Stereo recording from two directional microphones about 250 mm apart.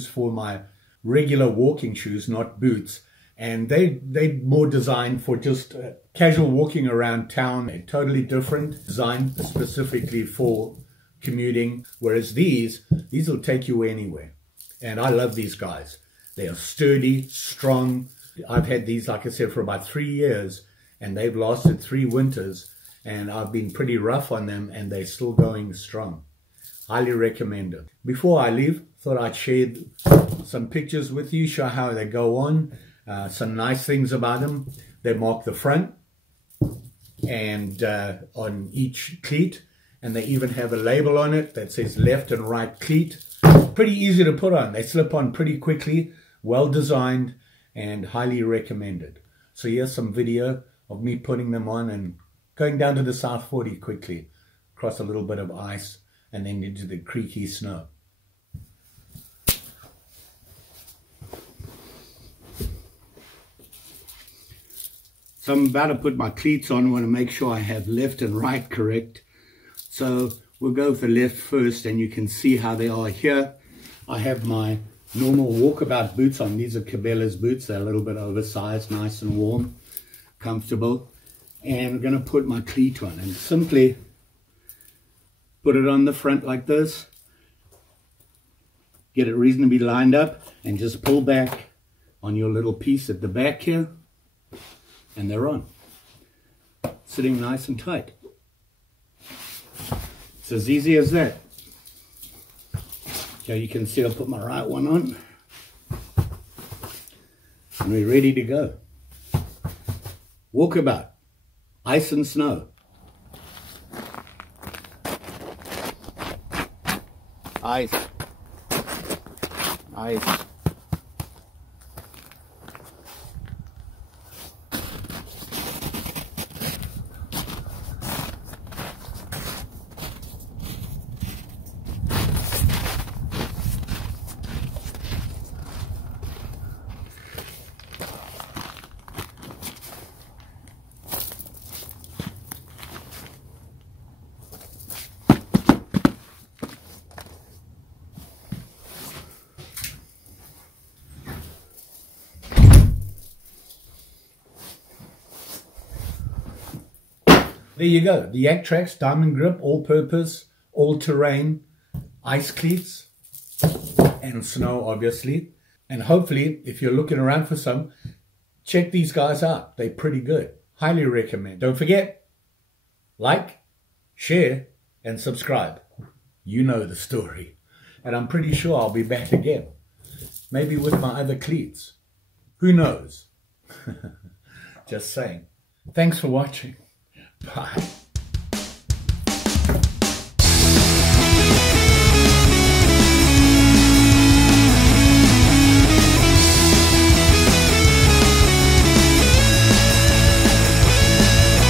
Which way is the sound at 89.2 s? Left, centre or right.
Centre.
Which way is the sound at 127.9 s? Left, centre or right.
Centre.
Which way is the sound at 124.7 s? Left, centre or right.
Centre.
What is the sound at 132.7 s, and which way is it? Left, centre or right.
Walk, centre.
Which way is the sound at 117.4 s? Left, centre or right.
Centre.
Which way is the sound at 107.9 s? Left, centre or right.
Centre.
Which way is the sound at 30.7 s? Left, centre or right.
Centre.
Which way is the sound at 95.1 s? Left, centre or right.
Centre.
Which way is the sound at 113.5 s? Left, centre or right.
Centre.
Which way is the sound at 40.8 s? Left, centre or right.
Centre.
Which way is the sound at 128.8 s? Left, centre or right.
Centre.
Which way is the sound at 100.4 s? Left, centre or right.
Centre.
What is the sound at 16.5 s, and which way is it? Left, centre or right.
Speech, centre.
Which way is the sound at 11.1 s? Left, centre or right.
Centre.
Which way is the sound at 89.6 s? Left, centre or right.
Centre.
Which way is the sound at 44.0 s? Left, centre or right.
Centre.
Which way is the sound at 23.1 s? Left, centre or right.
Centre.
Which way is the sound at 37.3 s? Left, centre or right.
Centre.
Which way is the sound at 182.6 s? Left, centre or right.
Centre.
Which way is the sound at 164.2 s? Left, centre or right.
Centre.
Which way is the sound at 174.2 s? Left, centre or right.
Centre.